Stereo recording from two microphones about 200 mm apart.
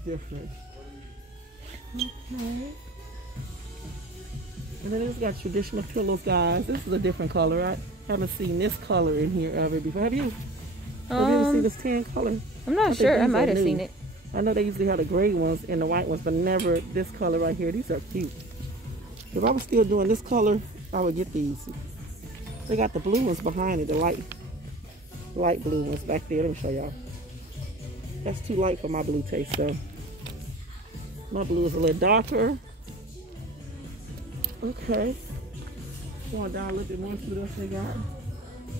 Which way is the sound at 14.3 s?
45° right (ahead or behind).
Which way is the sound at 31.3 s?
45° right (ahead or behind).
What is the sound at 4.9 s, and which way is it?
Speech, 45° right (ahead or behind).